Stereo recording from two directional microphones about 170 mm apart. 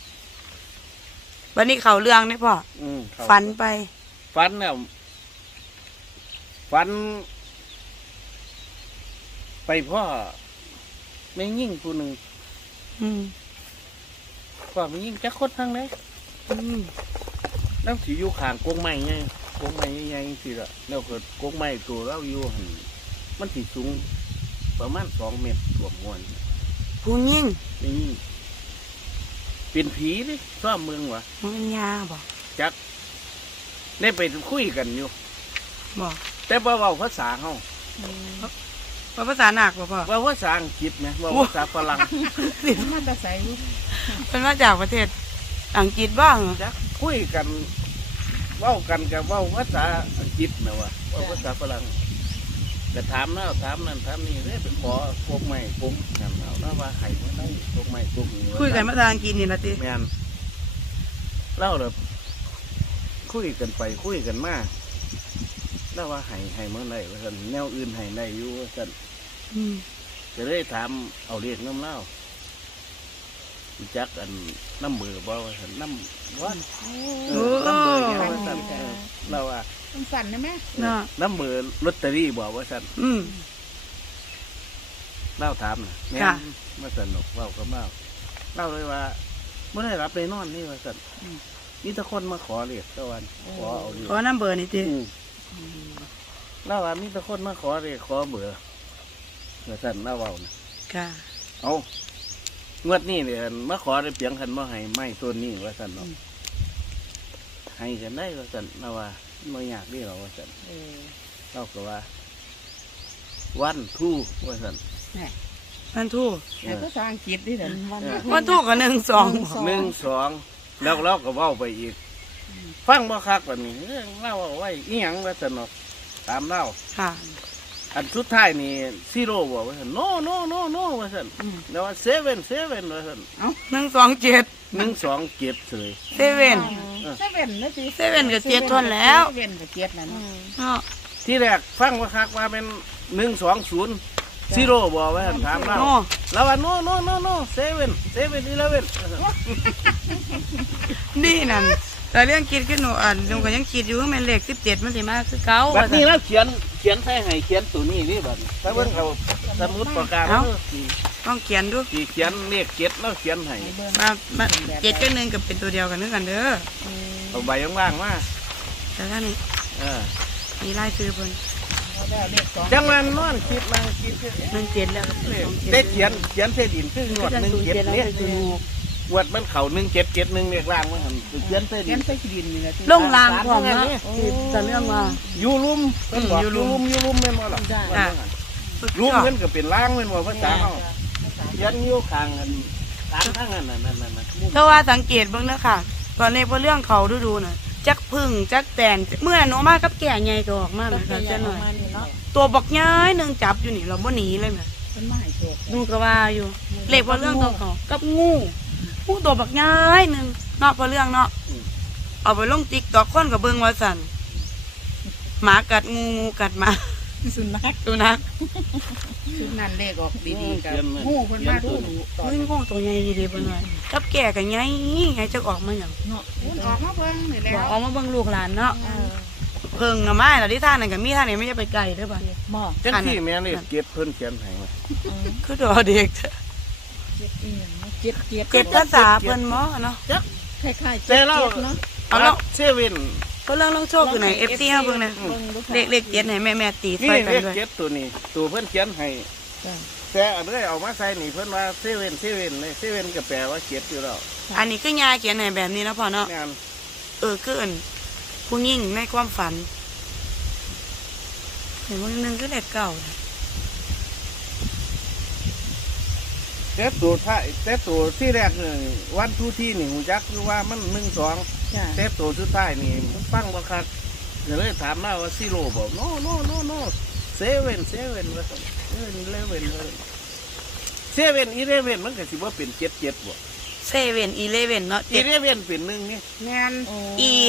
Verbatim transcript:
วันนี้เขาเรื่องนี่พ่อฝันไปฝันเนี่ยฝันไปพ่อไม่ยิ่งผู้หนึ่งพ่อไม่ยิ่งจะคดทั้งเลยแล้วสิอยู่ข้างกงไม้ไงกงไม้ใหญ่ๆสิละแล้วเกิดกงไม้ตัวเราอยู่หันมันสิสูงประมาณสองเมตรถ่วมมวนผู้ยิ่งไม่ยิ่งเป็นผีดิซ่อมเมืองวะมันยาบอกจักได้ไปคุยกันอยู่บอกแต่ว่าเว้าภาษาเขาว่าภาษาหนักบ่พ่อว่าภาษาอังกฤษไหมว่าภาษาฝรั่งเป็นมาจากไสเป็นมาจากประเทศอังกฤษบ้างจักคุยกันเว้ากันกับเว้าภาษาอังกฤษนะวะว่าภาษาฝรั่งแต่ถามนะถามนั่นถามนี่เนี่ยเป็นขอพวกใหม่พวกนั่นเอาแล้วว่าไข่เมื่อไรพวกใหม่พวกนี้คุยกันภาษาอังกฤษนี่นะทีแมนเล่าเลยคุยกันไปคุยกันมาแล้วว่าไข่ไข่เมื่อไรว่าสันแนวอื่นไข่ในอยู่ว่าสันจะได้ถามเอาเรียกน้ำเล่าจักอันน้ำมือบ่ว่าสันน้ำวันน้ำมือเนี่ยว่าสันเราว่าน้ำสั่นนะแม่น้ำมือลอตเตอรี่บอกว่าสันเล่าถามนะแม่มาสนุกเล่าก็เล่าเล่าเลยว่าเมื่อได้รับเลยนอนนี่ว่าสันนี่ถ้าคนมาขอเรียกตะวันขอเอาขอน้ำเบอร์นี่ทีเล่าว่านี่ถ้าคนมาขอเรียกขอเบอร์ว่าสันเล่าเอานะค่ะเอางวดนี้เนี่ยมาขอได้เพียงคันมาให้ไม่ต้นนี้ว่าสันเนาะให้กันได้ว่าสันเล่าว่าไม่อยากนี่หรอว่าสันเล่าก็ว่าวันทู่ว่าสันวันทู่แต่ภาษาอังกฤษนี่เดี๋ยววันทู่กับหนึ่งสองหนึ่งสองแล้วเราก็เว้าไปอีกฟังบ่คักแบบนี้เล่าเอาไว้อีหยังว่าสันเนาะตามเล่าอันสุดท้ายนี่ซีโร่บอกว่าโนโนโนโนว่าสันแล้วว่าเซเว่นเซเว่นว่าสันหนึ่งสองเจ็ดหนึ่งสองเจ็ดเฉยเซเว่นเซเว่นนะสิเซเว่นกับเจ็ดทนแล้วเซเว่นกับเจ็ดแล้วเนาะที่แรกฟังว่าคักว่าเป็นหนึ่งสองศูนย์ซีโร่บอกว่าถามเราแล้วว่าโนโนโนโนเซเว่นเซเว่นอีเลเว่นนี่นั่นแต่เรื่องคิดขึ้นหนูอ่านหนูก็ยังคิดอยู่ว่ามันเลขสิบเจ็ดมันสิมาคือเก้าแบบนี้แล้วเขียนเขียนใส่ให้เขียนตัวนี้นี่แบบถ้าเพิ่งเขาสมุดปากกาต้องเขียนด้วยเขียนเลขเจ็ดแล้วเขียนให้มาเจ็ดกับหนึ่งกับเป็นตัวเดียวกันนึกกันเด้อเอาใบว่างๆมาแต่ท่านี้มีไล่ซื้อเพิ่นจังมันนอนคิดมาคิดหนึ่งเจ็ดแล้วได้เขียนเขียนเส้นดินซึ่งหนวดหนึ่งเจ็ดเนี่ยวัดมันเข่าหนึ่งเจ็ดเจ็ดหนึ่งเรียกล่างว่าหันเขียนเส้นดินลงล่างพร้อมนะจะเรื่องมายูรุมยูรุมยูรุมเป็นว่าหรอรุมมันก็เป็นล่างเป็นว่าภาษาเขาเขียนยูคางกันล่างทั้งนั้นนั่นนั่นนั่นถ้าว่าสังเกตบ้างนะค่ะตอนนี้พอเรื่องเขาดูดูน่ะจักพึ่งจักแตนเมื่อโนมากับแก่ใหญ่ก็ออกมาเลยค่ะเจ้าหน่อยตัวบอกย้ายหนึ่งจับอยู่นี่เราบ่หนีเลยเนี่ยดูกระว่าอยู่เล็กพอเรื่องตัวเขากับงูงูตัวบอกย้ายหนึ่งเนาะพอเรื่องเนาะเอาไปลงติ๊กตอกคนกับเบิ้งว่าสั่นหมากัดงูงูกัดหมาสุนัขสุนัขชุดนั้นเลขออกดีๆกับงูเพิ่นมาดูต่องูตัวใหญ่ดีๆเพิ่นว่ากับแก่กันใหญ่ไงจะออกมาอย่างเนาะออกมาเบิ่งนี่แหละออกมาเบิ่งลูกหลานเนาะเพิ่งน่ะมาแล้วที่ท่านั่นก็มีท่าไหนไม่จะไปไกลเด้อป่ะบ่จังซี่แม่นี่เก็บเพิ่นเขียนให้คือดอเด็กเก็บอีหยังเก็บเก็บเก็บภาษาเพิ่นหมอเนาะจักคล้ายๆแต่เราเนาะเอาแล้วเซเว่นเขาเรื่องต้องโชคอยู่ไหนเอฟซีเขาเพิ่งนะเล็กเล็กเจ็ดไหนแม่แม่ตีไฟกันด้วยเจ็ดตัวนี้ตัวเพื่อนเขียนให้แต่เอาได้เอามาใส่หนีเพื่อนว่าเซเว่นเซเว่นเลยเซเว่นก็แปลว่าเจ็ดอยู่แล้วอันนี้คือยาเขียนให้แบบนี้นะพ่อเนาะเออคือผู้ยิ่งในความฝันเห็นวันนึงก็เด็กเก่าแต่ตัวท้ายแต่ตัวที่แรกเนี่ยวันทุที่หนึ่งหูจักคือว่ามันหนึ่งสองแต่ตัวสุดท้ายนี่ฟังบ่คักเดี๋ยวเลยถามมาว่าซีโร่บอกโน่โน่โน่โน่เซเว่นเซเว่นว่าเซเว่นเลเว่นเซเว่นอีเลเว่นมันก็สิว่าเป็นเจ็ดเจ็ดบ่เซเว่นอีเลเว่นเนาะอีเลเว่นเป็นหนึ่งนี่แน่นอี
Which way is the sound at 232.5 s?
15° left (ahead or behind).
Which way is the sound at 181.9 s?
60° left (ahead or behind).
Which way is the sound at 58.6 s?
5° right (ahead or behind).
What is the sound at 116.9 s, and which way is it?
Speech, 55° left (ahead or behind).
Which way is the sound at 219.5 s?
55° left (ahead or behind).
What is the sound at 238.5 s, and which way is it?
Speech, 15° left (ahead or behind).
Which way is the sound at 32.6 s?
5° left (ahead or behind).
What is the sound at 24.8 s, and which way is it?
Speech, 5° left (ahead or behind).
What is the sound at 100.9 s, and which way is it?
Speech, 5° right (ahead or behind).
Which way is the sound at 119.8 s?
10° left (ahead or behind).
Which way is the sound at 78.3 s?
15° left (ahead or behind).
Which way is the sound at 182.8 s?
10° left (ahead or behind).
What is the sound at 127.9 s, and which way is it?
Speech, 5° left (ahead or behind).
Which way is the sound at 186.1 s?
Centre (ahead or behind).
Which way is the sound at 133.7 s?
5° right (ahead or behind).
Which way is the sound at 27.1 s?
20° right (ahead or behind).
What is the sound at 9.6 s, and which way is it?
Speech, 10° left (ahead or behind).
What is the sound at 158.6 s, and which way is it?
Speech, 15° left (ahead or behind).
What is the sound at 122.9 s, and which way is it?
Speech, 10° left (ahead or behind).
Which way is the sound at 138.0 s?
Centre (ahead or behind).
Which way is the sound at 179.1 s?
10° left (ahead or behind).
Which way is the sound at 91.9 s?
10° left (ahead or behind).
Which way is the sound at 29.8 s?
10° left (ahead or behind).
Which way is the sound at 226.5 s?
55° left (ahead or behind).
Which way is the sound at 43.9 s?
Centre (ahead or behind).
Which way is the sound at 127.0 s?
10° right (ahead or behind).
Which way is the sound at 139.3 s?
50° left (ahead or behind).